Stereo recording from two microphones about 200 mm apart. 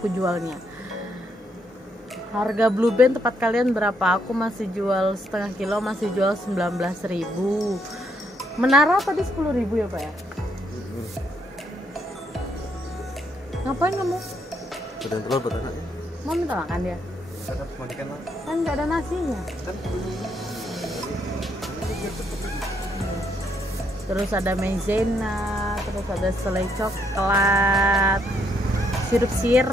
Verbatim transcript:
aku jualnya. Harga blue band tempat kalian berapa? Aku masih jual setengah kilo, masih jual sembilan belas ribu. Menara tadi sepuluh ribu ya Pak ya? Ngapain kamu? Goreng telur buat anaknya. Mau minta makan dia? Kan nggak ada nasinya. Terus ada maizena, terus ada selai coklat, sirup-sirup.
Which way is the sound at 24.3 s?
15° right (ahead or behind).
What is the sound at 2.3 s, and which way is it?
Speech, 5° right (ahead or behind).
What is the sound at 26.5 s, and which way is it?
Speech, 15° right (ahead or behind).